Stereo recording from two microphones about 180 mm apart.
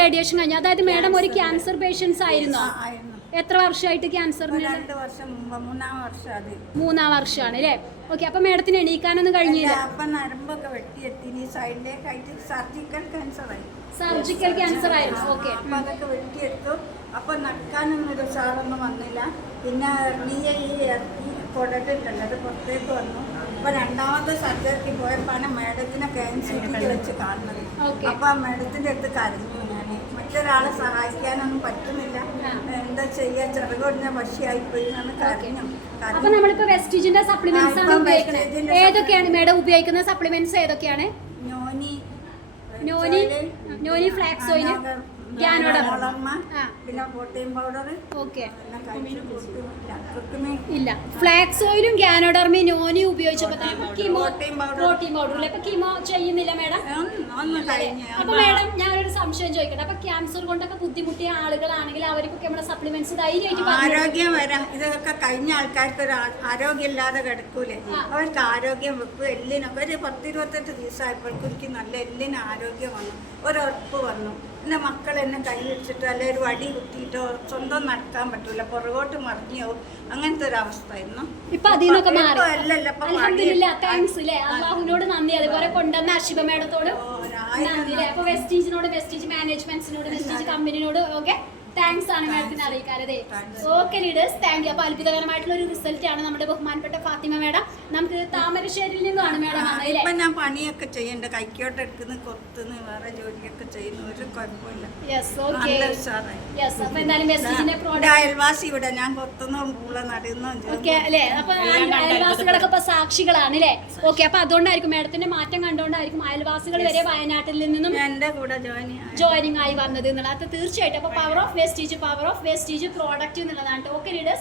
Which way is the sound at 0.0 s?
70° right (ahead or behind).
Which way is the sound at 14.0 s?
55° right (ahead or behind).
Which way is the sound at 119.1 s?
40° right (ahead or behind).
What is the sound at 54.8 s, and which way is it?
A woman's voice, 30° right (ahead or behind).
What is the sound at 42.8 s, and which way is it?
A woman's voice, 65° right (ahead or behind).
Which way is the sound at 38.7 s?
55° right (ahead or behind).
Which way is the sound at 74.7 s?
10° right (ahead or behind).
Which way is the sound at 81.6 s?
45° right (ahead or behind).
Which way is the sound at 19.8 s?
20° right (ahead or behind).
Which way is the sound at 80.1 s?
Centre (ahead or behind).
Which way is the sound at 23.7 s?
20° right (ahead or behind).